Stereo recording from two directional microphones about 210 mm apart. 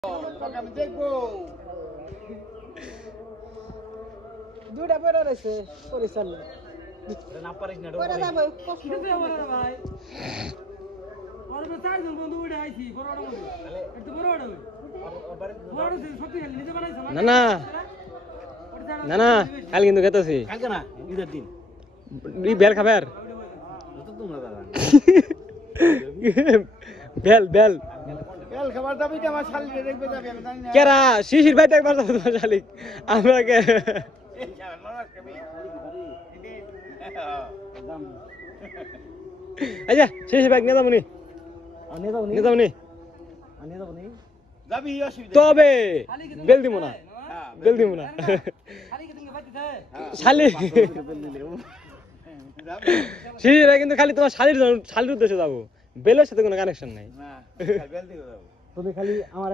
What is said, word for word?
তোমাকে আমি দেখবো। দুটা বেড়া রয়েছে পরিচালনা না পারিস না পরে যাবো কষ্ট হবে ভাই। আর তো চারজন বন্ধু উড়ে আইছি বড় বড় একটু বড় বড় বড় সত্যি খালি নিজে বানাইছ না না না না কাল কিন্তু গেতাছি কালকে না ঈদের দিন ই বেল খাবার তো তোমরা দাদা বেল বেল বেল খাবার দাবি যে আমার শালি দেখবে যাবে আমি জানি না কেরা শিশির ভাই একবার যাবে তোমার শালি আমরা কে আচ্ছা শিশির ভাই নিয়ে যাবনি নিয়ে যাবনি নিয়ে যাবনি নিয়ে যাবনি যাবি অসুবিধা তবে বেল দিমু না বেল দিমু না খালি কি তুমি ফাইতে শালি শিশির ভাই কিন্তু খালি তোমার শালির শালির উদ্দেশ্যে যাবো বেলের সাথে কোনো কানেকশন নাই না বেল দিকে যাবো তুমি খালি আমার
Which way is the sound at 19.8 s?
Centre (ahead or behind).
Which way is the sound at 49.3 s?
40° left (ahead or behind).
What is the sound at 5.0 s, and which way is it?
A man's voice, 25° right (ahead or behind).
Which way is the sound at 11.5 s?
40° left (ahead or behind).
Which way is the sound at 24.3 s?
5° left (ahead or behind).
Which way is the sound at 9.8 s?
Centre (ahead or behind).